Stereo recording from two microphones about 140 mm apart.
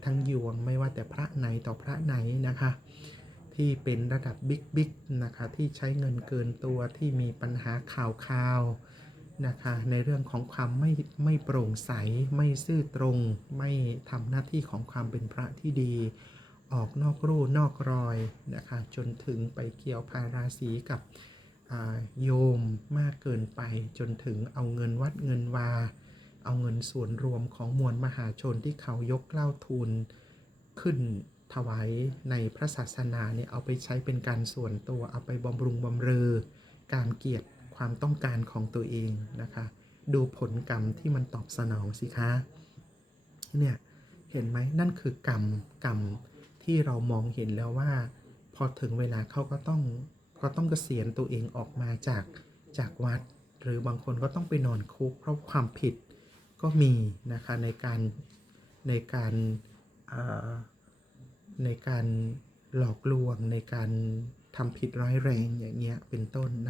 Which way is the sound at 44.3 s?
30° right (ahead or behind).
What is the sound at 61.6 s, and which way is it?
Speech, 30° right (ahead or behind).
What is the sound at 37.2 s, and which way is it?
Speech, 30° right (ahead or behind).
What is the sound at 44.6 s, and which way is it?
Speech, 30° right (ahead or behind).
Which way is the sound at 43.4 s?
25° right (ahead or behind).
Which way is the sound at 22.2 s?
30° right (ahead or behind).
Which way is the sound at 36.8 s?
30° right (ahead or behind).